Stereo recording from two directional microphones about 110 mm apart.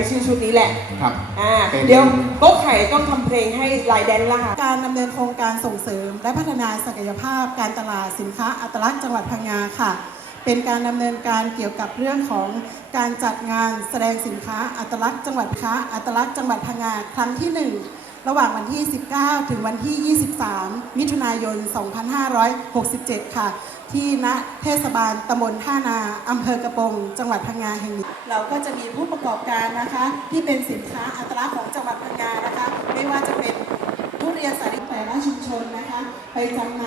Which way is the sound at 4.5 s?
20° right (ahead or behind).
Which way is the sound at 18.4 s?
15° right (ahead or behind).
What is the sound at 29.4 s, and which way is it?
A woman's voice, 25° right (ahead or behind).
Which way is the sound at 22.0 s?
15° right (ahead or behind).